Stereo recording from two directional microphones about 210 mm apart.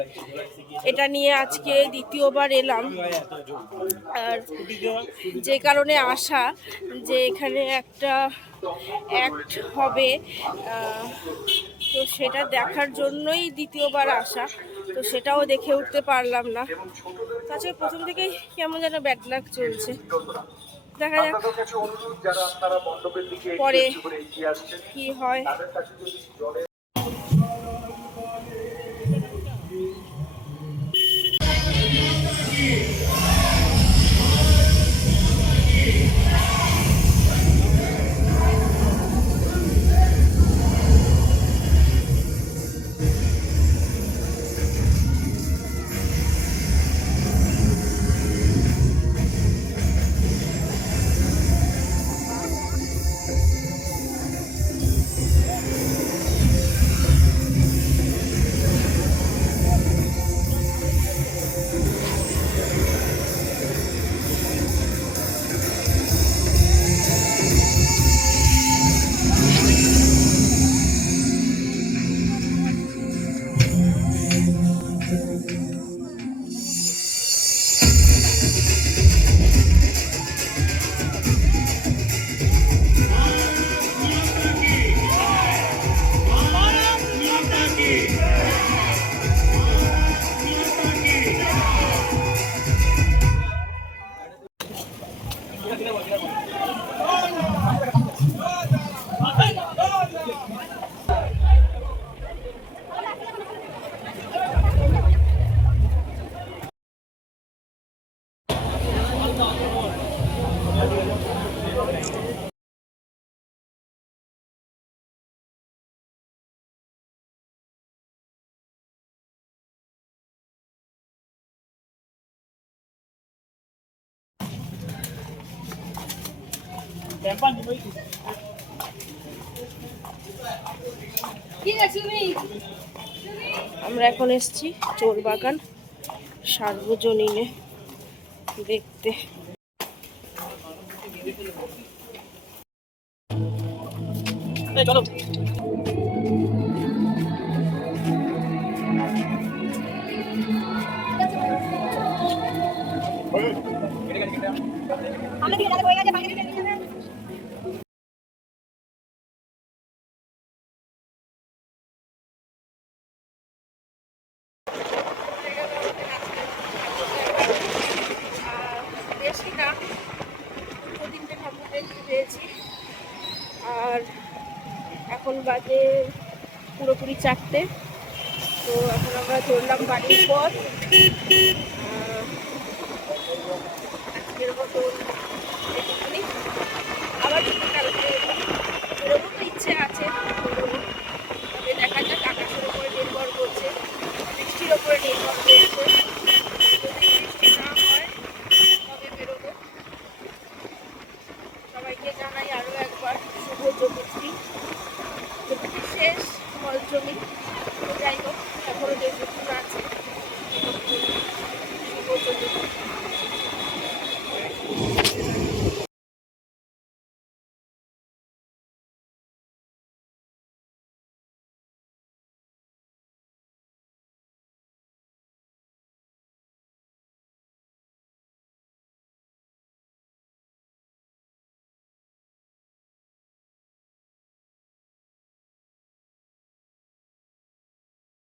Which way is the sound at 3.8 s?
5° right (ahead or behind).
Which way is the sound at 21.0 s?
10° right (ahead or behind).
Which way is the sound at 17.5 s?
15° right (ahead or behind).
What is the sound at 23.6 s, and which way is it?
Speech, centre (ahead or behind).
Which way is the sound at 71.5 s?
45° right (ahead or behind).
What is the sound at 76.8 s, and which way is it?
Music, 45° right (ahead or behind).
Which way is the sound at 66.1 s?
50° right (ahead or behind).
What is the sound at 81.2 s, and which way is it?
Music, 40° right (ahead or behind).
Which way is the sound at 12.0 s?
5° right (ahead or behind).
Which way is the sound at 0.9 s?
5° right (ahead or behind).